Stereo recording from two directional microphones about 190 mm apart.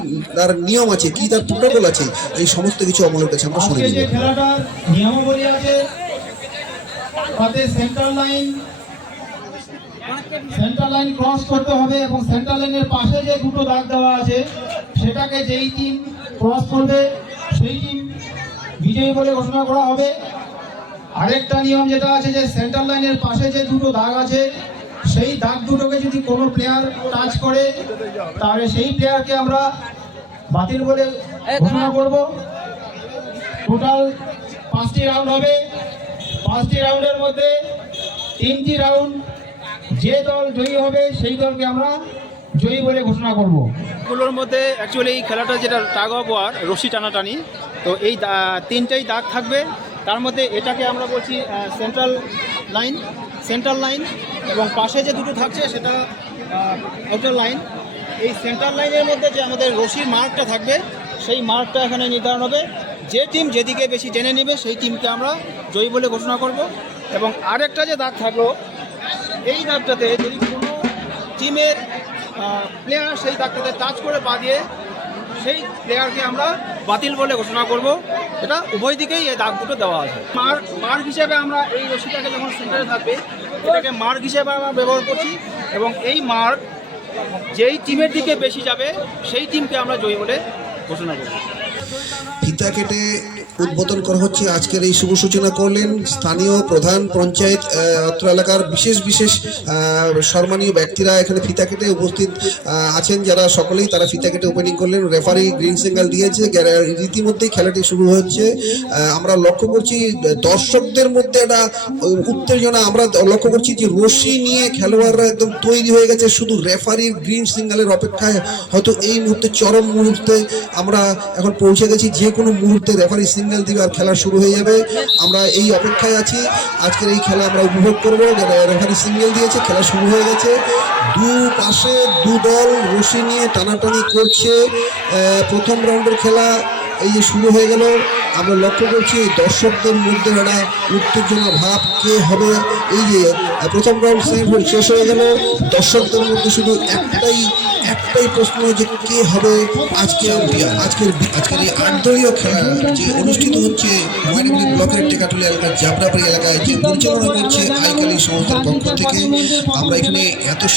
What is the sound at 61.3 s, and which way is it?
Speech, 30° right (ahead or behind).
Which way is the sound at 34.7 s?
55° right (ahead or behind).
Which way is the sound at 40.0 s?
60° right (ahead or behind).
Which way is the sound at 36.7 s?
65° right (ahead or behind).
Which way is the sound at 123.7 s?
20° right (ahead or behind).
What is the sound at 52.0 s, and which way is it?
A man's voice, 15° right (ahead or behind).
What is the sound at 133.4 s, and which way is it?
A man's voice, 20° right (ahead or behind).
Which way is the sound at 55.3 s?
55° right (ahead or behind).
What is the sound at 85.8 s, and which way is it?
Speech, 5° right (ahead or behind).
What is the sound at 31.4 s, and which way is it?
Speech, 5° right (ahead or behind).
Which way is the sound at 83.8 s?
10° right (ahead or behind).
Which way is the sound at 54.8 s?
40° right (ahead or behind).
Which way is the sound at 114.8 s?
20° right (ahead or behind).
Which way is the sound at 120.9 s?
20° right (ahead or behind).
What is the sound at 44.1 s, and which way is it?
A man's voice, centre (ahead or behind).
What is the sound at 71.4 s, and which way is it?
A man's voice, 30° right (ahead or behind).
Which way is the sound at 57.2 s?
60° right (ahead or behind).